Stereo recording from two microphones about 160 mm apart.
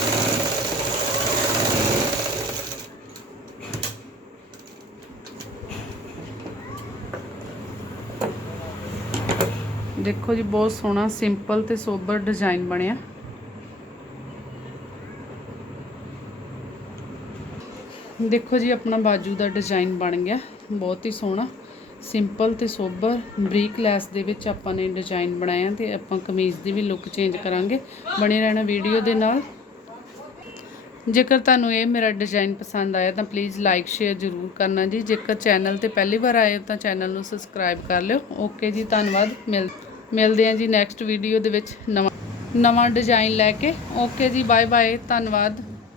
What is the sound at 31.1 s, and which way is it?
A woman's voice, 60° left (ahead or behind).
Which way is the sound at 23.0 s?
40° left (ahead or behind).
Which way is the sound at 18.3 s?
45° left (ahead or behind).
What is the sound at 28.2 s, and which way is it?
A woman's voice, 55° left (ahead or behind).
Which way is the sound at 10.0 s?
Centre (ahead or behind).